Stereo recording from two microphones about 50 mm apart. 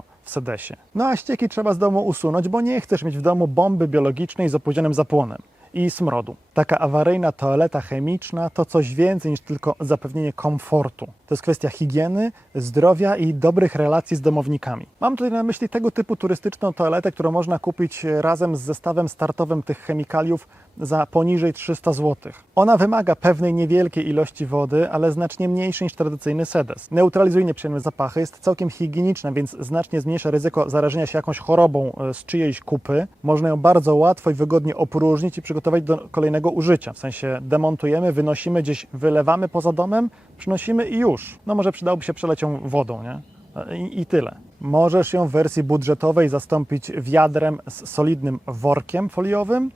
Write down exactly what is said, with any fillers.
w sedesie. No a ścieki trzeba z domu usunąć, bo nie chcesz mieć w domu bomby biologicznej z opóźnionym zapłonem i smrodu. Taka awaryjna toaleta chemiczna to coś więcej niż tylko zapewnienie komfortu. To jest kwestia higieny, zdrowia i dobrych relacji z domownikami. Mam tutaj na myśli tego typu turystyczną toaletę, którą można kupić razem z zestawem startowym tych chemikaliów za poniżej trzysta złotych. Ona wymaga pewnej niewielkiej ilości wody, ale znacznie mniejszej niż tradycyjny sedes. Neutralizuje nieprzyjemne zapachy, jest całkiem higieniczna, więc znacznie zmniejsza ryzyko zarażenia się jakąś chorobą z czyjejś kupy. Można ją bardzo łatwo i wygodnie opróżnić i przygotować do kolejnego użycia. W sensie demontujemy, wynosimy gdzieś, wylewamy poza domem, przynosimy i już. No może przydałoby się przeleć ją wodą, nie? I, I tyle. Możesz ją w wersji budżetowej zastąpić wiadrem z solidnym workiem foliowym,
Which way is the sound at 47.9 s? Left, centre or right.
Right.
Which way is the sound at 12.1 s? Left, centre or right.
Right.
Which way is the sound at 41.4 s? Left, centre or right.
Right.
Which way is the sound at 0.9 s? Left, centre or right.
Right.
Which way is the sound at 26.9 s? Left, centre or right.
Right.